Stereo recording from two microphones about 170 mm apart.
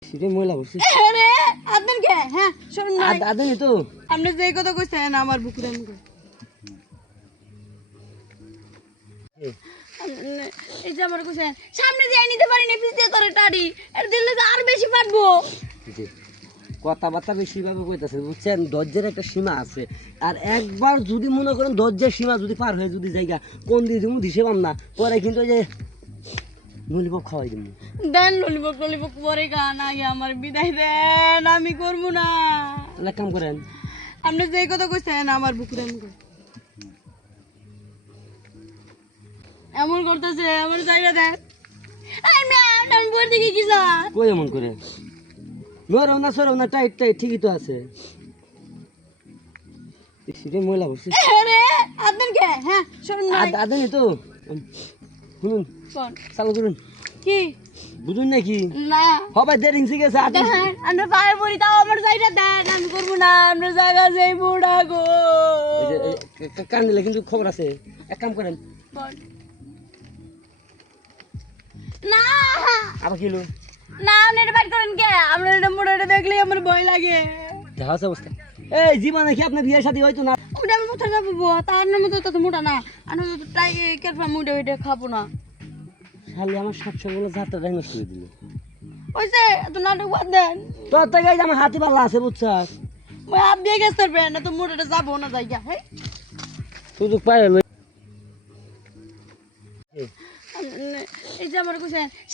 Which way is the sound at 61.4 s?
10° left (ahead or behind).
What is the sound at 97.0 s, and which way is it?
Speech, 40° left (ahead or behind).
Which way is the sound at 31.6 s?
35° left (ahead or behind).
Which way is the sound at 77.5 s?
35° left (ahead or behind).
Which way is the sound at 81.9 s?
40° left (ahead or behind).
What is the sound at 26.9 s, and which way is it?
A man's voice, 35° left (ahead or behind).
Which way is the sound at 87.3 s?
40° left (ahead or behind).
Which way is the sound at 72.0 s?
30° left (ahead or behind).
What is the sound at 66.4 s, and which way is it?
Speech, 75° left (ahead or behind).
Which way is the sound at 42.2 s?
35° left (ahead or behind).